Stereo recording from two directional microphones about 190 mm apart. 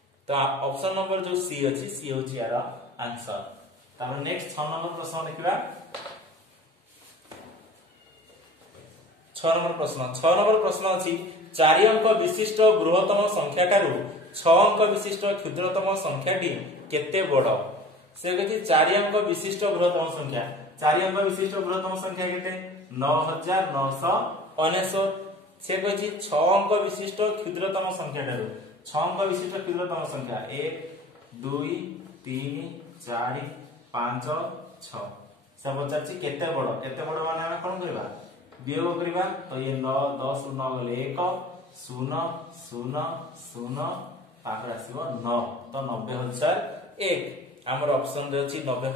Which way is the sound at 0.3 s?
30° right (ahead or behind).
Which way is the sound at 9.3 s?
30° right (ahead or behind).